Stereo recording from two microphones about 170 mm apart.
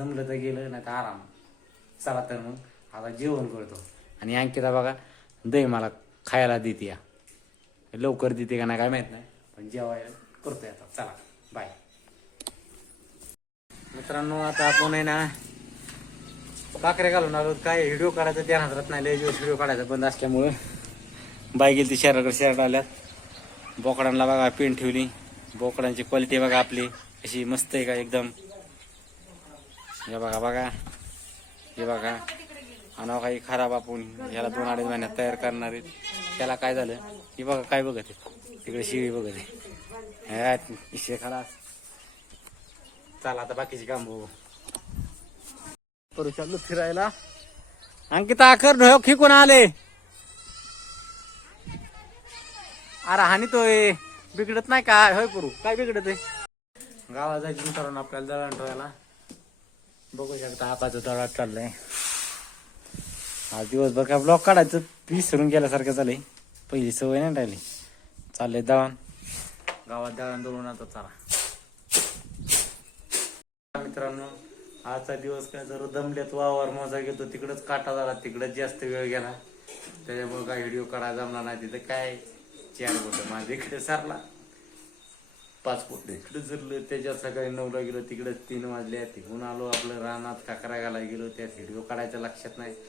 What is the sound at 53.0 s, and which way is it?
Speech, 10° left (ahead or behind).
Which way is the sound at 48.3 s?
Centre (ahead or behind).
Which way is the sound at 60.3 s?
50° left (ahead or behind).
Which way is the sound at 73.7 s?
Centre (ahead or behind).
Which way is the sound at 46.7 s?
Centre (ahead or behind).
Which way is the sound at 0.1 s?
5° left (ahead or behind).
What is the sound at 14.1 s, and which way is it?
A child's voice, centre (ahead or behind).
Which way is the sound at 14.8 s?
5° left (ahead or behind).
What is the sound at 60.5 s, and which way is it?
Speech, 60° left (ahead or behind).